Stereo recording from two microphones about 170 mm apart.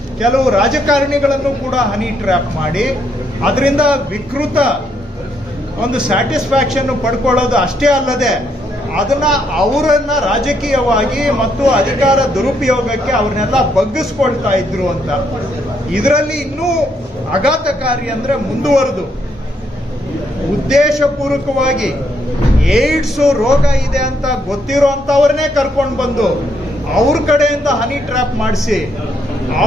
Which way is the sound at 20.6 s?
Centre (ahead or behind).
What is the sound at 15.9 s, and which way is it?
Speech, 5° right (ahead or behind).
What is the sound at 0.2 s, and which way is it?
A man's voice, 5° right (ahead or behind).